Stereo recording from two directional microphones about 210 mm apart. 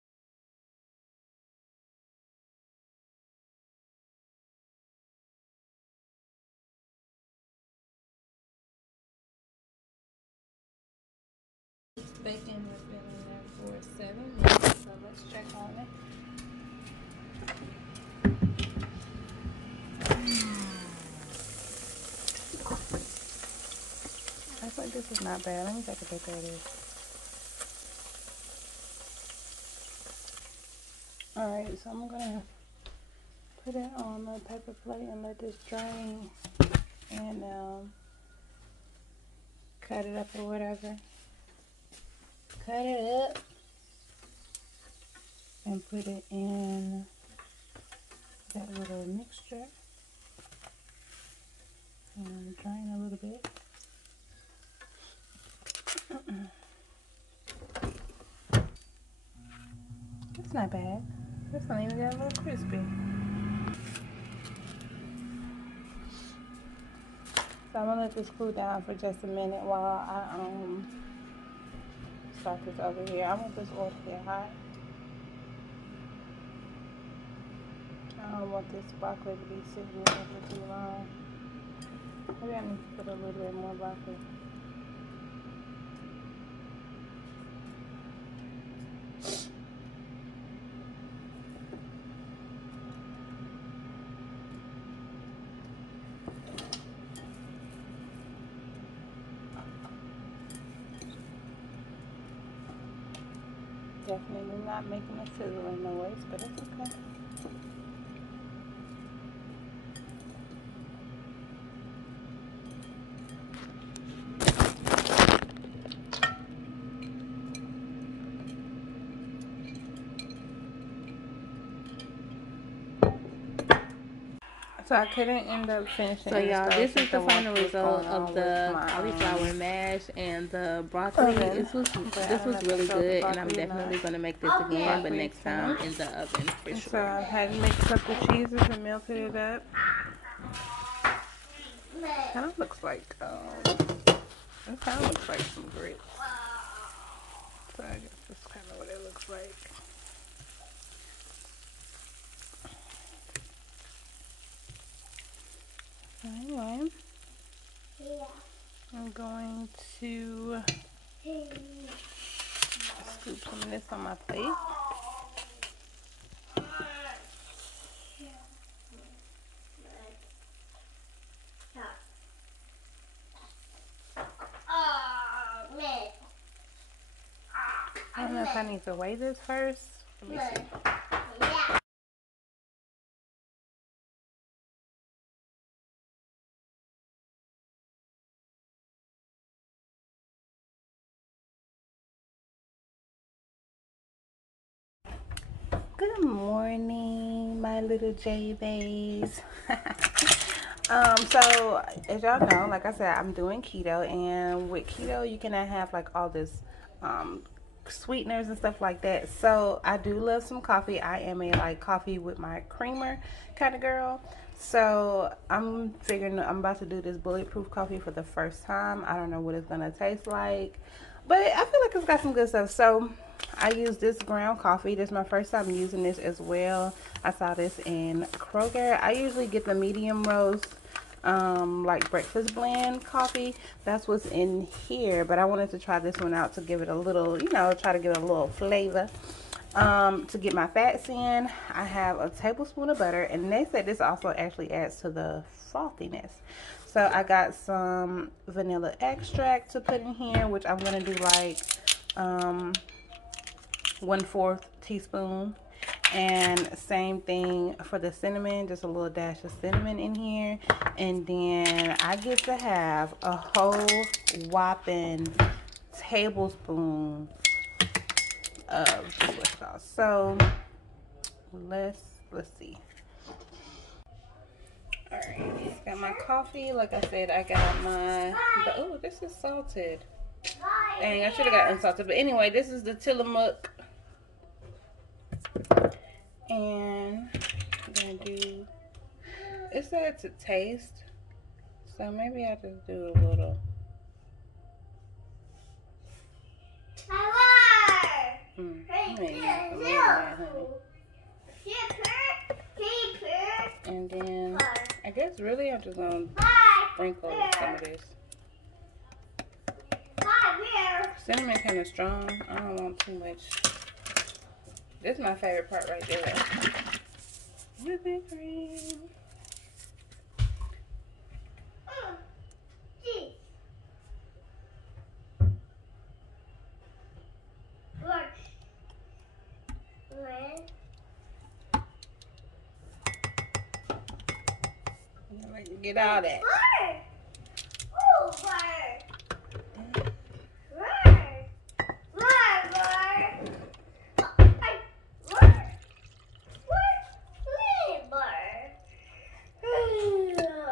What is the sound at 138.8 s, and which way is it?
Speech, 10° left (ahead or behind).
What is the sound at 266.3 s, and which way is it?
Speech, 5° left (ahead or behind).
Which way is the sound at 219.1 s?
10° right (ahead or behind).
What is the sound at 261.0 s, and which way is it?
Speech, 5° right (ahead or behind).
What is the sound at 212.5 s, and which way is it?
Speech, centre (ahead or behind).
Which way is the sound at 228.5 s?
Centre (ahead or behind).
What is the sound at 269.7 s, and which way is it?
Speech, 5° right (ahead or behind).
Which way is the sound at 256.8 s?
Centre (ahead or behind).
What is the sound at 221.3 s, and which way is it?
Speech, centre (ahead or behind).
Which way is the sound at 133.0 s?
Centre (ahead or behind).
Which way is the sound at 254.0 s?
5° left (ahead or behind).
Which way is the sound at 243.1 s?
Centre (ahead or behind).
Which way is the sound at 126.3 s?
Centre (ahead or behind).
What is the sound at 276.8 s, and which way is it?
A woman's voice, 50° right (ahead or behind).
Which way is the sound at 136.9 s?
15° left (ahead or behind).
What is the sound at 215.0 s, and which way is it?
Speech, 15° left (ahead or behind).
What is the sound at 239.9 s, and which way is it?
A woman's voice, 5° left (ahead or behind).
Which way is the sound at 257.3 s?
5° right (ahead or behind).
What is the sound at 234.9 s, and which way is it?
Speech, 20° right (ahead or behind).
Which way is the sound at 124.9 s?
15° left (ahead or behind).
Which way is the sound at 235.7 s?
Centre (ahead or behind).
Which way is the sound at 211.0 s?
Centre (ahead or behind).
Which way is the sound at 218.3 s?
Centre (ahead or behind).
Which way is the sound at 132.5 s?
15° left (ahead or behind).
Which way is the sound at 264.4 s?
5° right (ahead or behind).